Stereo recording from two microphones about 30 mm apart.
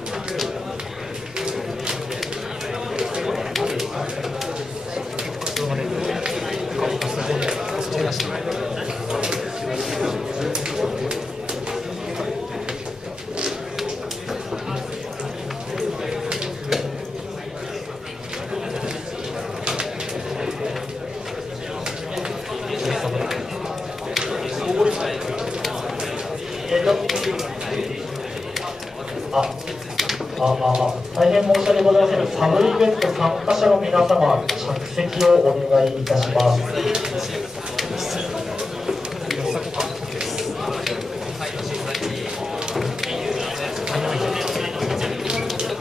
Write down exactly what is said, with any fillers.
あ、あ、まあまあ、大変申し訳ございません。サブイベント参加者の皆様、着席をお願いいたします。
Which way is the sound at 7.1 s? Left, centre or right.
Right.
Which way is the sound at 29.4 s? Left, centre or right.
Centre.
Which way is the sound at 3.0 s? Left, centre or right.
Centre.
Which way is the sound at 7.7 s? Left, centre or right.
Centre.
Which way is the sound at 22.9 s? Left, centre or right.
Centre.